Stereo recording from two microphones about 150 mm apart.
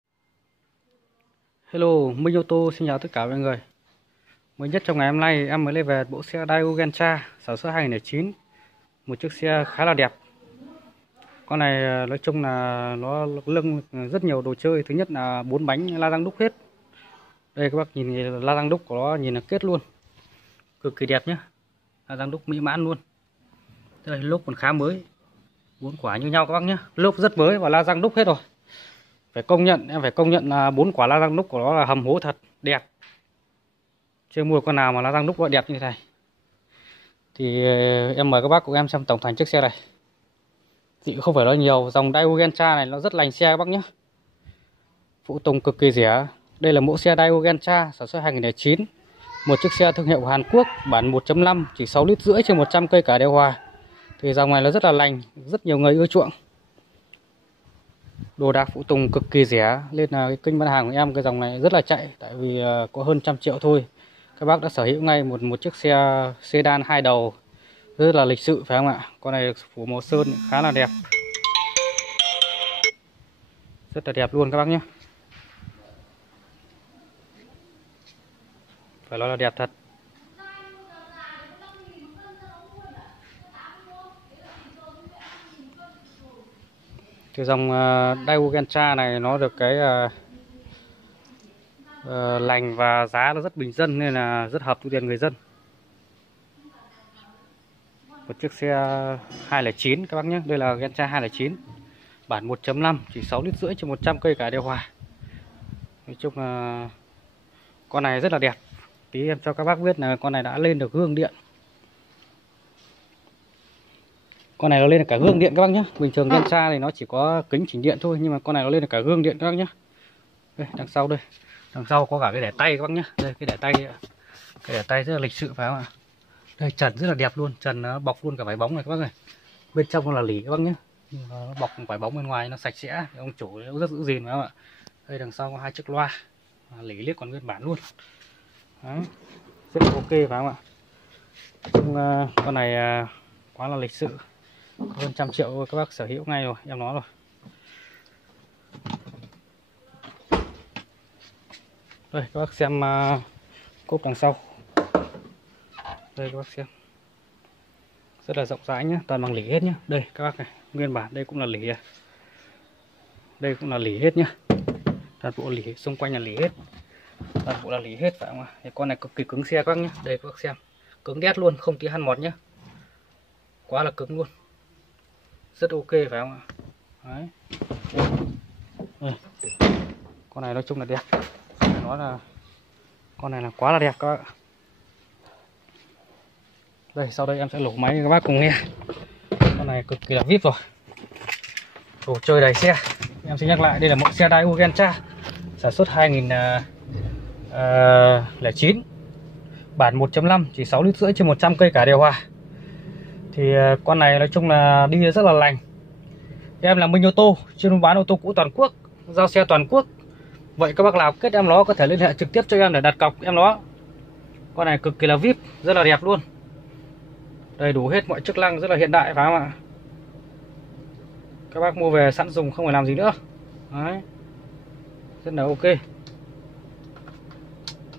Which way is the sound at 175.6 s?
5° left (ahead or behind).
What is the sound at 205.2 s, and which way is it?
A man's voice, 20° left (ahead or behind).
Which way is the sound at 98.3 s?
15° left (ahead or behind).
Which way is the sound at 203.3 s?
15° left (ahead or behind).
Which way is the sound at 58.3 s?
25° left (ahead or behind).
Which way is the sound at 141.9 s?
30° left (ahead or behind).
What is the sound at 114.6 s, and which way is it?
A man's voice, 55° left (ahead or behind).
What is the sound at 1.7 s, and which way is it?
Speech, 5° left (ahead or behind).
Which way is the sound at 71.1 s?
65° right (ahead or behind).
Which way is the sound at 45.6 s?
30° left (ahead or behind).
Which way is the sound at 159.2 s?
35° left (ahead or behind).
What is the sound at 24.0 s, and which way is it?
A man's voice, 10° left (ahead or behind).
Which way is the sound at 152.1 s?
35° left (ahead or behind).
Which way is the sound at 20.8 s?
15° left (ahead or behind).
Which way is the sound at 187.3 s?
50° left (ahead or behind).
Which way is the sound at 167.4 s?
Centre (ahead or behind).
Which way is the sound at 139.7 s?
20° left (ahead or behind).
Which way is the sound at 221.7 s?
Centre (ahead or behind).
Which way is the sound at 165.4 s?
30° left (ahead or behind).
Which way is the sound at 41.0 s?
35° left (ahead or behind).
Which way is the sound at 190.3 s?
35° left (ahead or behind).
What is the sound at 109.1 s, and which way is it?
A man's voice, 15° left (ahead or behind).